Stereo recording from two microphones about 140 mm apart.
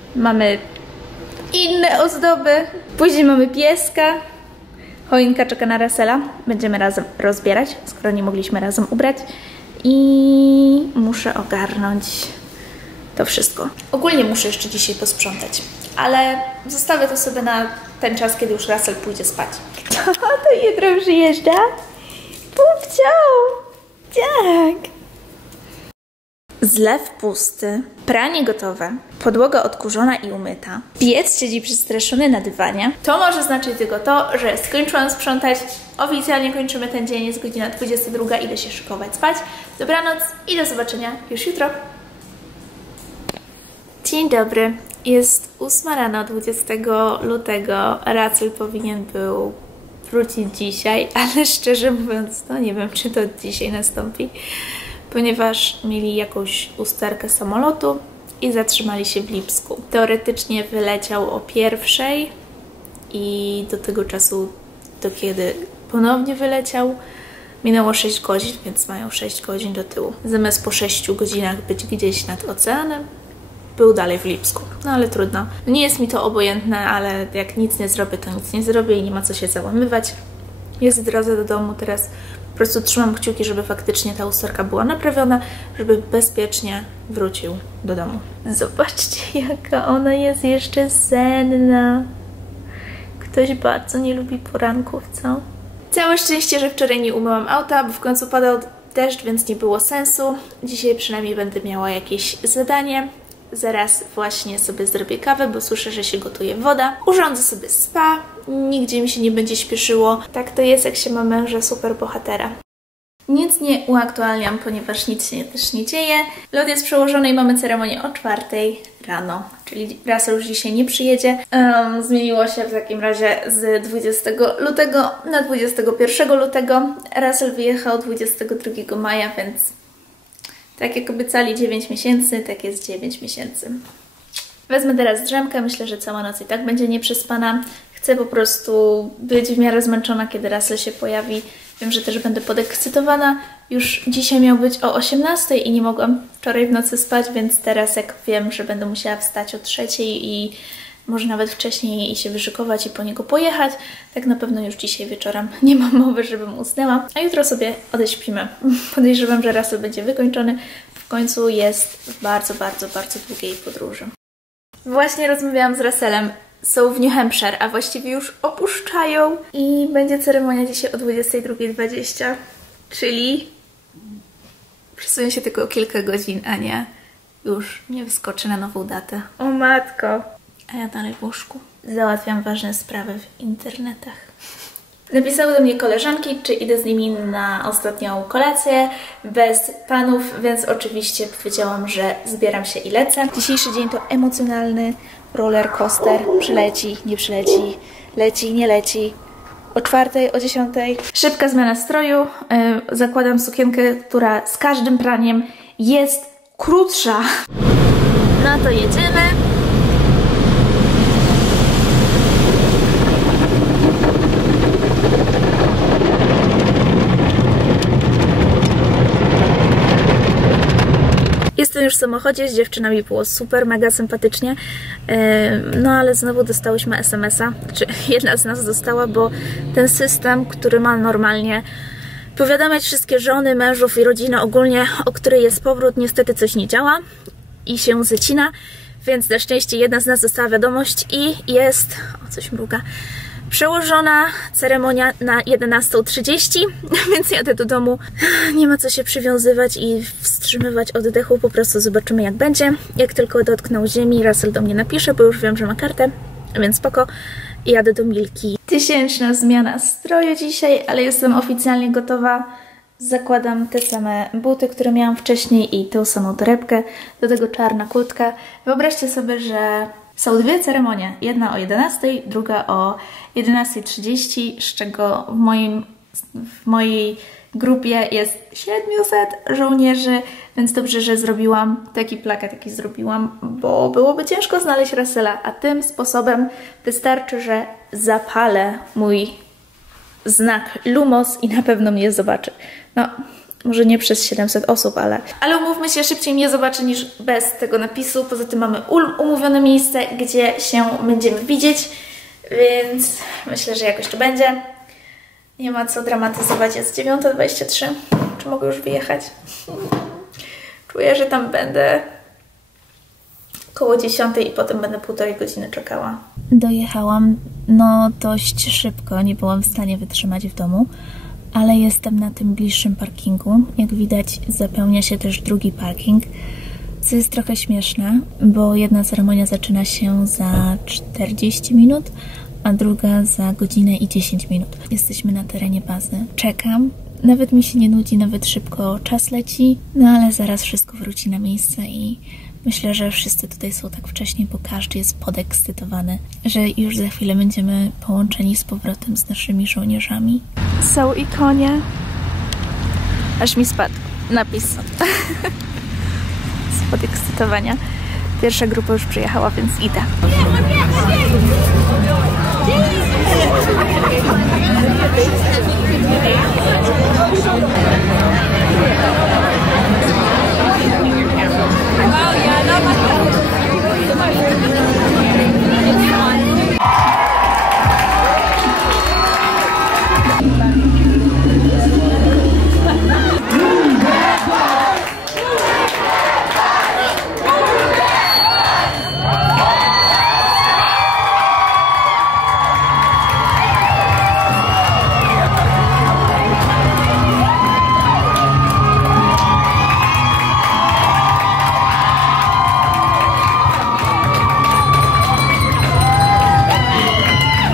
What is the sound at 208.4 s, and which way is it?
Speech, 5° right (ahead or behind).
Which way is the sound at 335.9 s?
Centre (ahead or behind).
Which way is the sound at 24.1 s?
Centre (ahead or behind).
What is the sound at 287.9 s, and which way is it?
Speech, centre (ahead or behind).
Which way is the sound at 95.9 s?
Centre (ahead or behind).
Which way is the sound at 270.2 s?
25° right (ahead or behind).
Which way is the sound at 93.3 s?
5° right (ahead or behind).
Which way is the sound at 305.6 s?
5° right (ahead or behind).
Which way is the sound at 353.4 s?
5° right (ahead or behind).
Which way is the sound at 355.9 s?
Centre (ahead or behind).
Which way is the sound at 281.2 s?
25° right (ahead or behind).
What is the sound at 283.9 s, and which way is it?
Speech, 15° right (ahead or behind).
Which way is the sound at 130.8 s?
5° right (ahead or behind).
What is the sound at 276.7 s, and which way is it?
Speech, 20° right (ahead or behind).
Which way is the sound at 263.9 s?
5° right (ahead or behind).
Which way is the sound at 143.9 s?
Centre (ahead or behind).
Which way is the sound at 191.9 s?
5° right (ahead or behind).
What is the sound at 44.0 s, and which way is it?
A woman's voice, centre (ahead or behind).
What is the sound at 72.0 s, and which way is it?
A woman's voice, 5° right (ahead or behind).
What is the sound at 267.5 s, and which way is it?
Speech, 20° right (ahead or behind).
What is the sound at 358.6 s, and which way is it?
Speech, 10° right (ahead or behind).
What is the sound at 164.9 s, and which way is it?
A woman's voice, 5° right (ahead or behind).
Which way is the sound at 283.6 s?
25° right (ahead or behind).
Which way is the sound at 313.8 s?
Centre (ahead or behind).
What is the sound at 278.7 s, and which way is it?
Speech, 30° right (ahead or behind).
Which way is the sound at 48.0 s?
Centre (ahead or behind).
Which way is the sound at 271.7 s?
15° right (ahead or behind).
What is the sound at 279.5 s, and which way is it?
Speech, 15° right (ahead or behind).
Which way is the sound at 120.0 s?
5° right (ahead or behind).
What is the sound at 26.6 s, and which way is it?
A woman's voice, 5° right (ahead or behind).